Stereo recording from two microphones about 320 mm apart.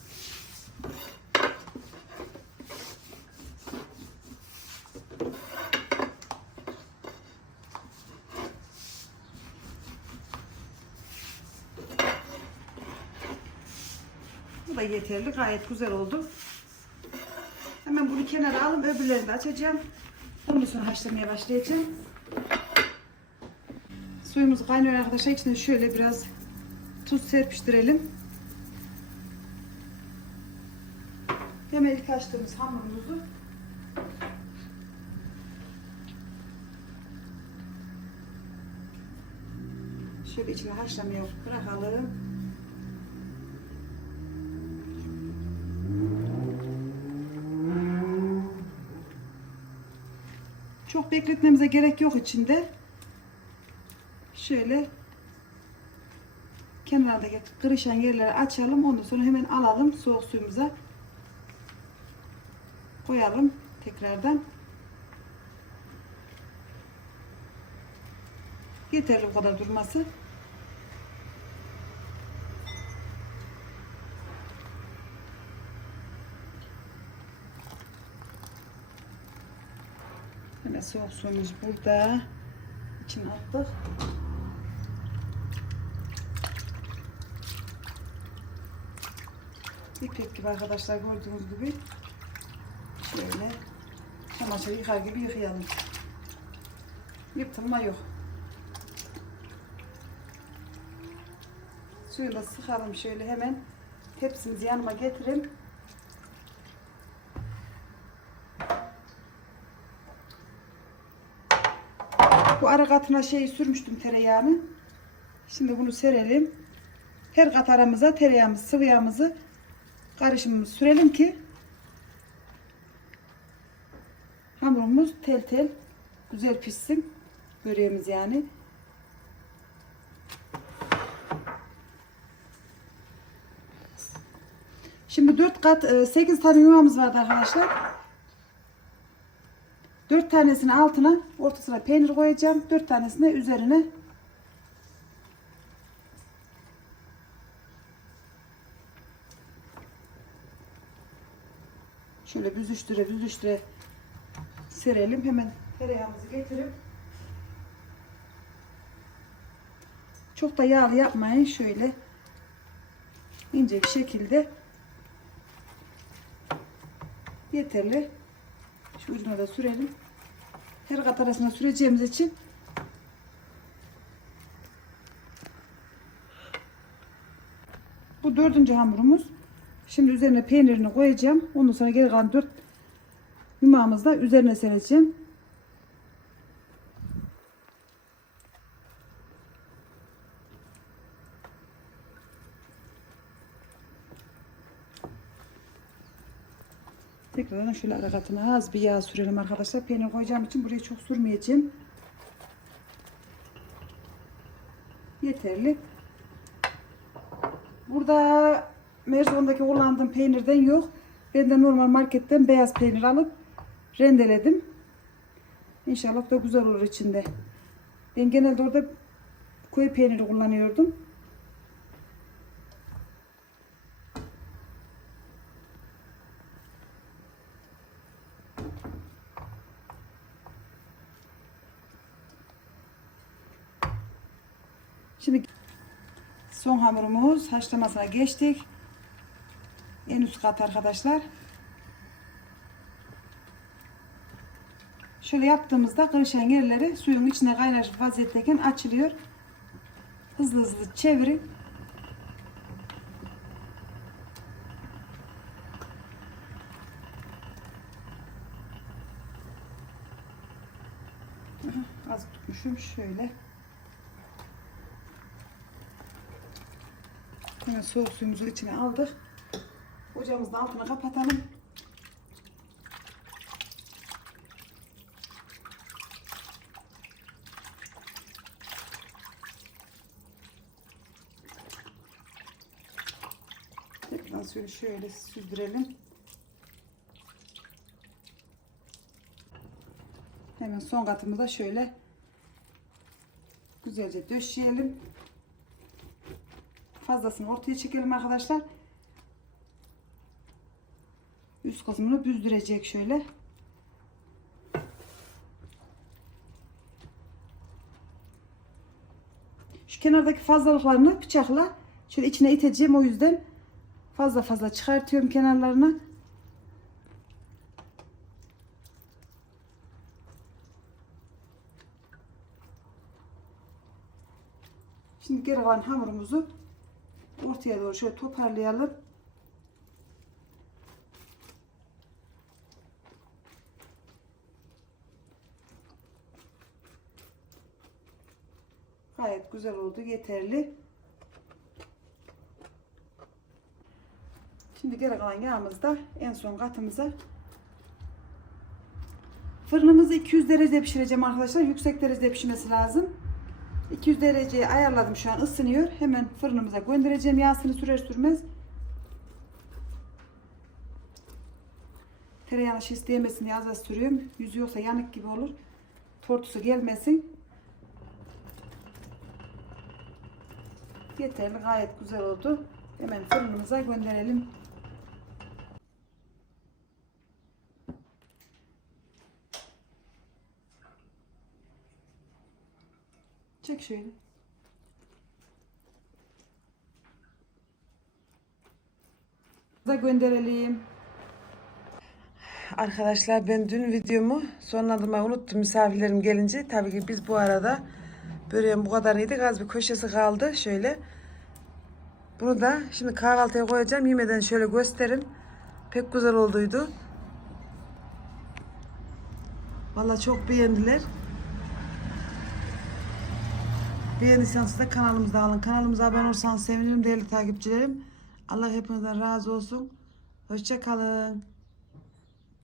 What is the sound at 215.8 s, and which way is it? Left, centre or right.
Speech, left.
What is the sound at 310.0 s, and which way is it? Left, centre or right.
Speech, centre.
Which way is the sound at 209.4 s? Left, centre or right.
Centre.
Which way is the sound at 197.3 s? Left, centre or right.
Left.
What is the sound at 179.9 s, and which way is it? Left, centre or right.
A woman's voice, left.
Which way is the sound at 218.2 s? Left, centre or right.
Left.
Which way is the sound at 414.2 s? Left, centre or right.
Right.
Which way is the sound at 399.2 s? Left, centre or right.
Centre.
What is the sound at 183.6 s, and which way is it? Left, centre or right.
A woman's voice, centre.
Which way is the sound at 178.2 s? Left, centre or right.
Left.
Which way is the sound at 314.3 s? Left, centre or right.
Centre.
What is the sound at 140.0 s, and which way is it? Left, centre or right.
Speech, centre.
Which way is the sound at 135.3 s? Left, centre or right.
Centre.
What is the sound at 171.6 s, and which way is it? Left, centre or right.
A woman's voice, centre.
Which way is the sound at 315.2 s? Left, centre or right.
Right.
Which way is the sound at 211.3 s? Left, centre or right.
Left.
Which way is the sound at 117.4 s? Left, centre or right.
Left.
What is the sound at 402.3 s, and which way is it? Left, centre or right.
Speech, centre.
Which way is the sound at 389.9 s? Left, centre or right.
Right.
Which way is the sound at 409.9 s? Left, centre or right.
Right.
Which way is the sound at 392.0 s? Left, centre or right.
Centre.